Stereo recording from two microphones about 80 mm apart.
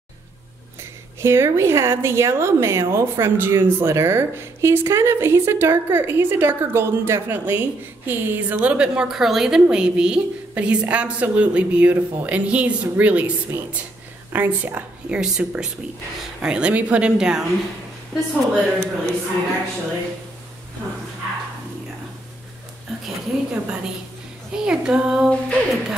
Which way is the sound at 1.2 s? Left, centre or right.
Right.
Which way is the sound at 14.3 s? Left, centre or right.
Right.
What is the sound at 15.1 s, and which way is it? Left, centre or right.
Speech, centre.